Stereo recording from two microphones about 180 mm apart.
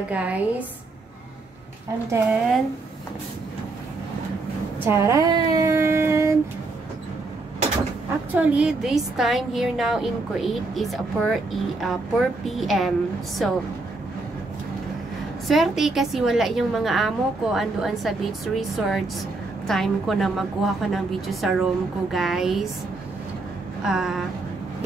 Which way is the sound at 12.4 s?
Centre (ahead or behind).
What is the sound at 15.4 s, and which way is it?
A woman's voice, centre (ahead or behind).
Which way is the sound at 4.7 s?
15° right (ahead or behind).